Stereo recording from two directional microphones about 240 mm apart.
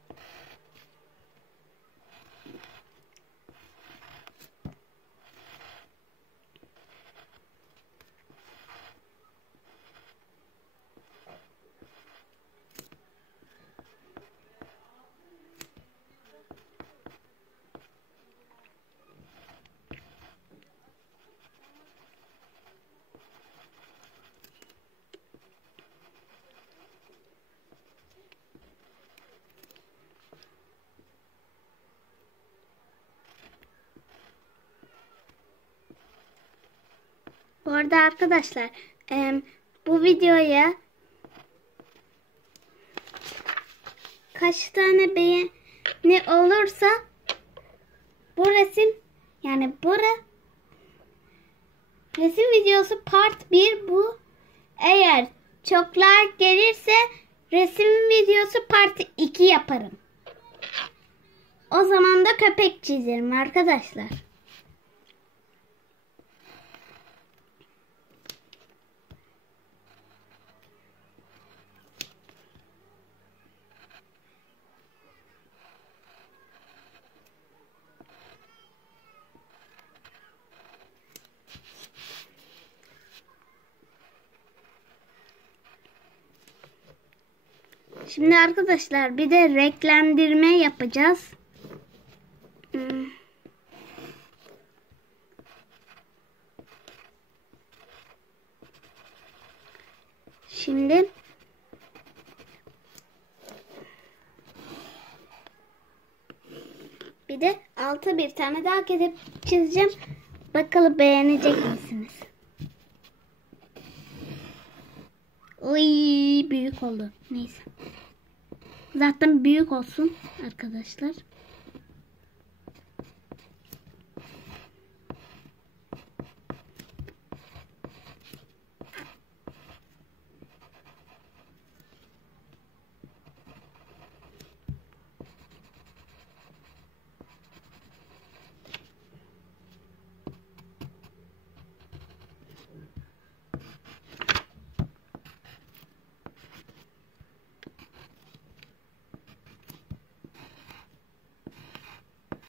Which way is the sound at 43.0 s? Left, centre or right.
Right.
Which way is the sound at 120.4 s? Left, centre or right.
Right.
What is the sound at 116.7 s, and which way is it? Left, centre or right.
Speech, centre.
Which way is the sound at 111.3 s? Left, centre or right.
Right.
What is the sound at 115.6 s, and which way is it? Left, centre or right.
Speech, centre.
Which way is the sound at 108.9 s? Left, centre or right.
Right.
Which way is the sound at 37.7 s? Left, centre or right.
Centre.